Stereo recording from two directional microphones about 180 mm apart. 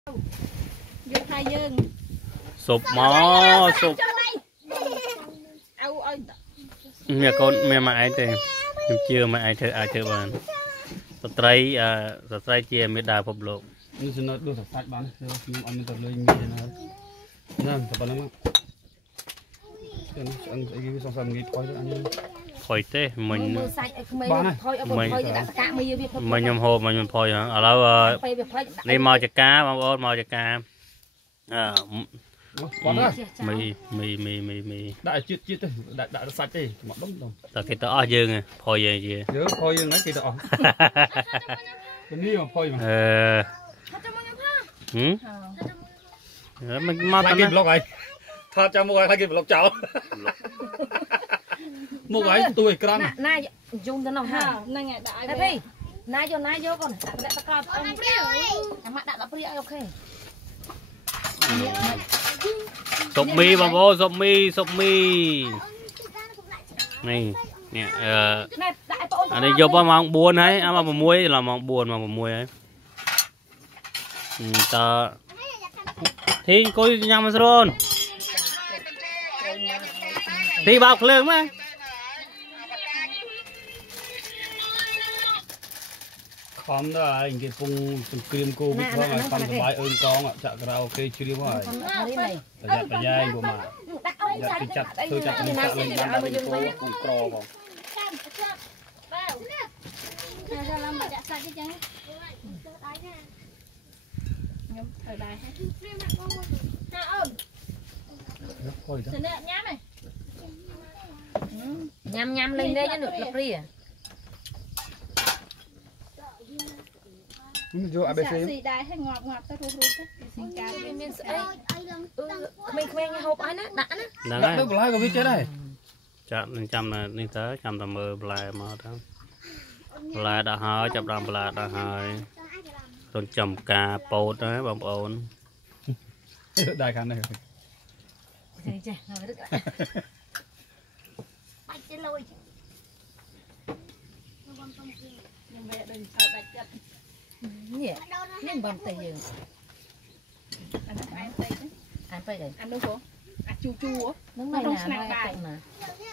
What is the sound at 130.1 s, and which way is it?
Speech, 10° right (ahead or behind).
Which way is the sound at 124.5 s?
55° left (ahead or behind).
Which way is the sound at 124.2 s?
10° right (ahead or behind).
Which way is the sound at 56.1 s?
20° right (ahead or behind).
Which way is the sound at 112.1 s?
5° right (ahead or behind).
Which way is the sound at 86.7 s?
50° left (ahead or behind).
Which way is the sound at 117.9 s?
60° left (ahead or behind).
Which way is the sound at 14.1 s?
50° left (ahead or behind).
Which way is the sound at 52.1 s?
60° left (ahead or behind).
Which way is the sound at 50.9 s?
60° left (ahead or behind).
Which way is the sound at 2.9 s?
10° right (ahead or behind).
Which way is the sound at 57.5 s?
30° right (ahead or behind).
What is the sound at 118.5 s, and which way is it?
Speech, 50° right (ahead or behind).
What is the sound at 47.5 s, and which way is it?
Speech, 60° left (ahead or behind).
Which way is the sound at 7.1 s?
20° right (ahead or behind).